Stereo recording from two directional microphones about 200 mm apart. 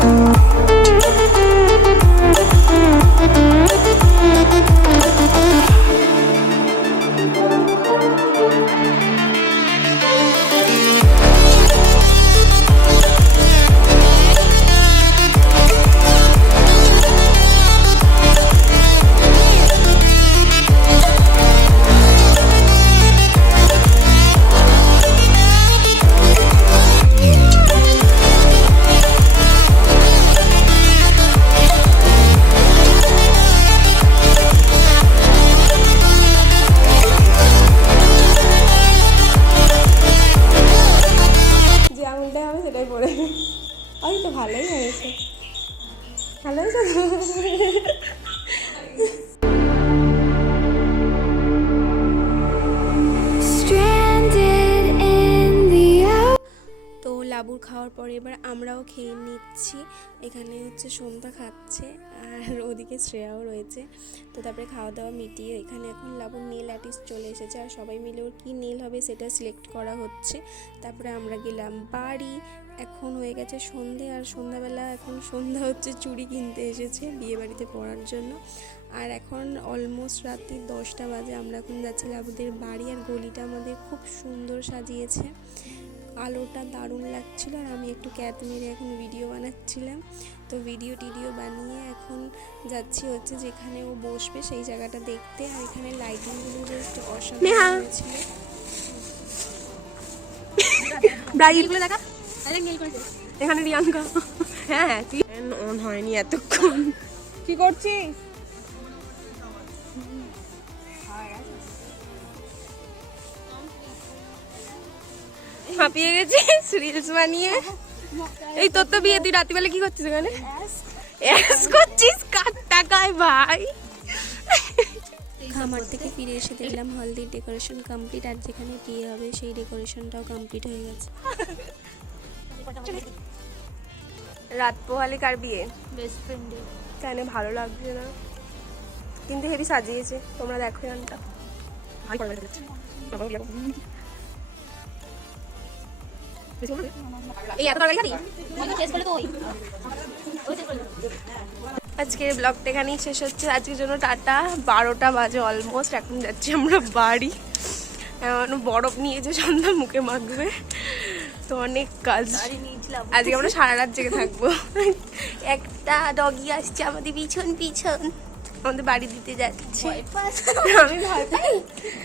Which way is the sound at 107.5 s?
40° right (ahead or behind).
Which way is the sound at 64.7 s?
35° right (ahead or behind).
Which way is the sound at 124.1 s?
15° left (ahead or behind).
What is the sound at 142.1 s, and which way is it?
A woman's voice, 5° left (ahead or behind).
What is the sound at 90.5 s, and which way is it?
Speech, 45° right (ahead or behind).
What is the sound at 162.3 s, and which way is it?
A woman's voice, 15° left (ahead or behind).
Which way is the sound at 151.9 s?
Centre (ahead or behind).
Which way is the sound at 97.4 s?
5° right (ahead or behind).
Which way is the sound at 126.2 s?
45° right (ahead or behind).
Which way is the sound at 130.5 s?
45° right (ahead or behind).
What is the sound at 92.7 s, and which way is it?
Speech, 40° right (ahead or behind).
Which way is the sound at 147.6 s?
10° right (ahead or behind).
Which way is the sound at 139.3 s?
15° left (ahead or behind).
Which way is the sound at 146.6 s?
10° left (ahead or behind).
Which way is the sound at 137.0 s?
10° left (ahead or behind).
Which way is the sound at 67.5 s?
35° right (ahead or behind).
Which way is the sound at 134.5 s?
10° left (ahead or behind).